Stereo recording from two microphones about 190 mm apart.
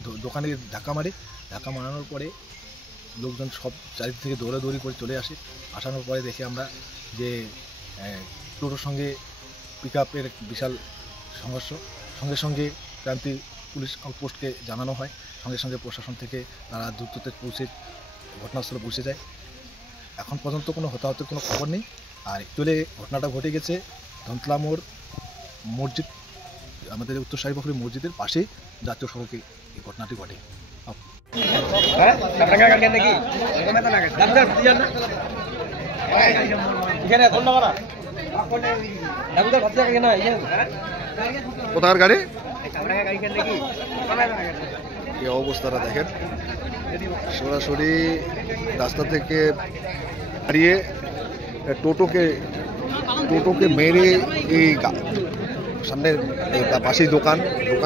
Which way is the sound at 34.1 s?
45° right (ahead or behind).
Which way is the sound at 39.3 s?
45° right (ahead or behind).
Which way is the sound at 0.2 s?
5° left (ahead or behind).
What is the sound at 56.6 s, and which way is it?
Speech, 20° left (ahead or behind).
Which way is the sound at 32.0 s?
55° left (ahead or behind).